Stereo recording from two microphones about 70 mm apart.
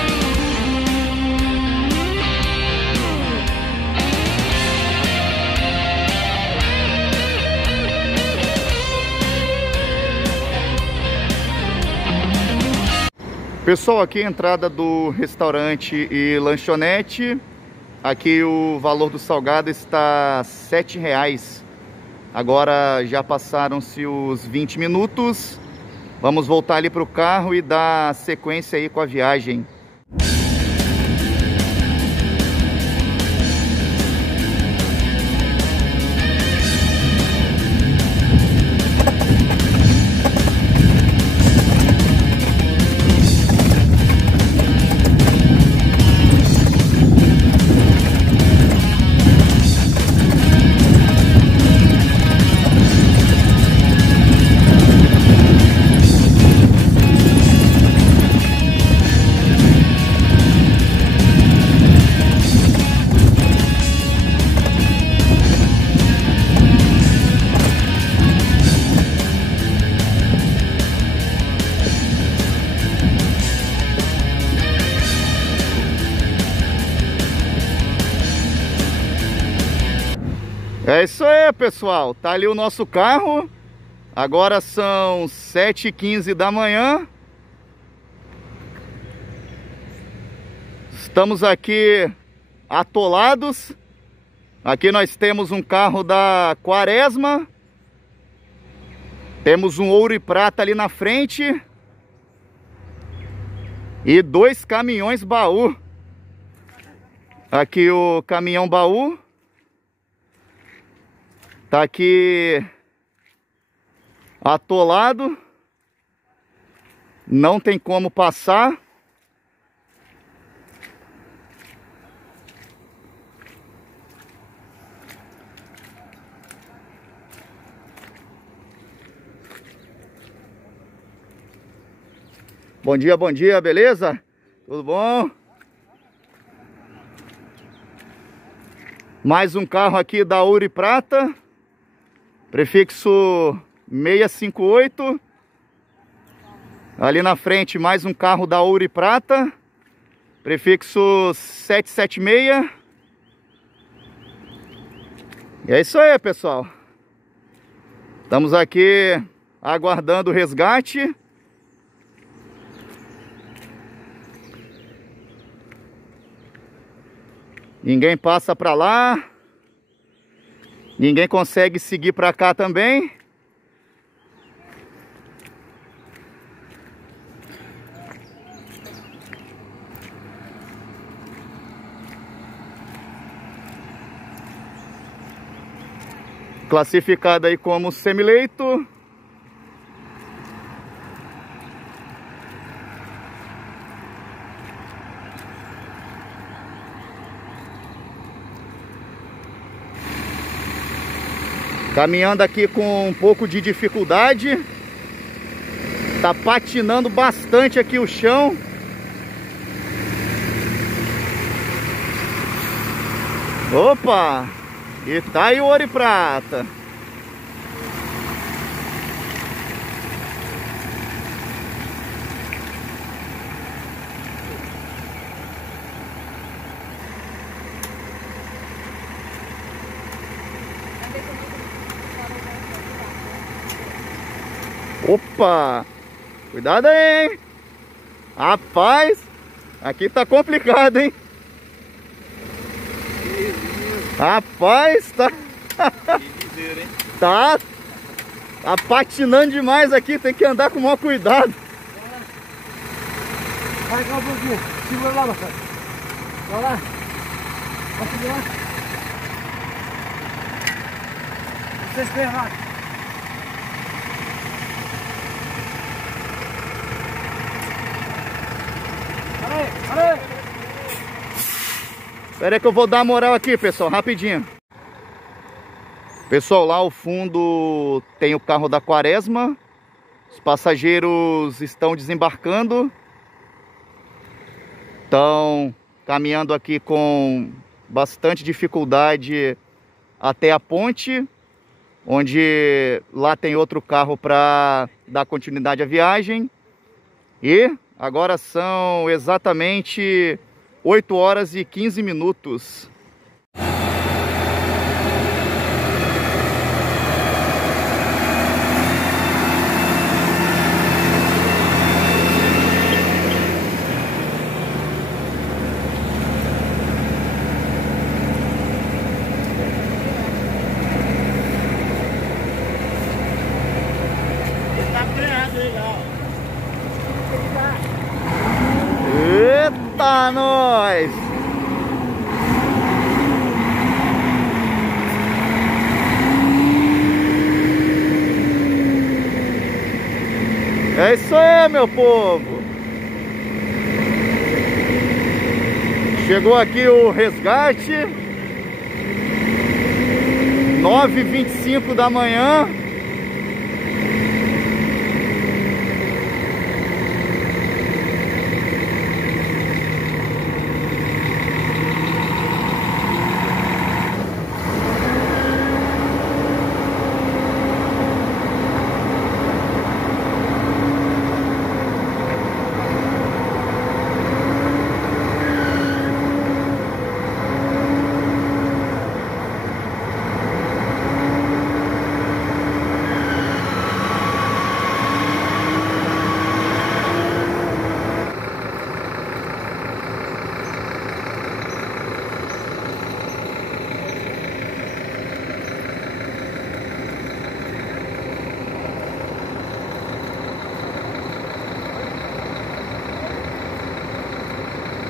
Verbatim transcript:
Pessoal, aqui é a entrada do restaurante e lanchonete. Aqui o valor do salgado está sete reais. Agora já passaram-se os vinte minutos. Vamos voltar ali para o carro e dar sequência aí com a viagem. É isso aí, pessoal, tá ali o nosso carro. Agora são sete e quinze da manhã. Estamos aqui atolados. Aqui nós temos um carro da Quaresma. Temos um Ouro e Prata ali na frente. E dois caminhões baú. Aqui o caminhão baú. Tá aqui atolado, não tem como passar. Bom dia, bom dia, beleza? Tudo bom? Mais um carro aqui da Ouro e Prata. Prefixo seiscentos e cinquenta e oito. Ali na frente mais um carro da Ouro e Prata. Prefixo setecentos e setenta e seis. E é isso aí, pessoal. Estamos aqui aguardando o resgate. Ninguém passa para lá. Ninguém consegue seguir para cá também. Classificado aí como semileito. Caminhando aqui com um pouco de dificuldade. Tá patinando bastante aqui o chão. Opa! E tá aí o Ouro e Prata. Opa! Cuidado aí, hein? Rapaz, aqui tá complicado, hein? Rapaz, tá... tá... Tá patinando demais aqui, tem que andar com o maior cuidado. Vai cá um pouquinho, segura lá, Marcelo. Vai lá. Vai segurar. Vocês ferraram. Espera aí que eu vou dar uma moral aqui, pessoal, rapidinho. Pessoal, lá ao fundo tem o carro da Quaresma. Os passageiros estão desembarcando. Estão caminhando aqui com bastante dificuldade até a ponte, onde lá tem outro carro para dar continuidade à viagem. E agora são exatamente oito horas e quinze minutos. Eita, nós! É isso aí, meu povo! Chegou aqui o resgate, nove e vinte e cinco da manhã.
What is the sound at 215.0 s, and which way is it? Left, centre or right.
Speech, centre.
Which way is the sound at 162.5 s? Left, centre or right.
Right.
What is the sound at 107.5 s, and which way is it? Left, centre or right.
Speech, centre.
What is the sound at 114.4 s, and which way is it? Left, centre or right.
Speech, centre.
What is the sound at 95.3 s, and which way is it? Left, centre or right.
Speech, centre.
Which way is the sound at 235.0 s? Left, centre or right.
Centre.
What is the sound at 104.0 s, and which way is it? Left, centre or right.
Speech, centre.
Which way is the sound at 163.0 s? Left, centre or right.
Centre.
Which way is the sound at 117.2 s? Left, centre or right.
Centre.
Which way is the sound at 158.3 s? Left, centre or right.
Centre.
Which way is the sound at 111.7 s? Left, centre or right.
Centre.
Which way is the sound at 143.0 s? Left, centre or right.
Centre.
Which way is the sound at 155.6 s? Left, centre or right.
Centre.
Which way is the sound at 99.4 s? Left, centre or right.
Centre.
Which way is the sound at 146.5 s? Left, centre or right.
Centre.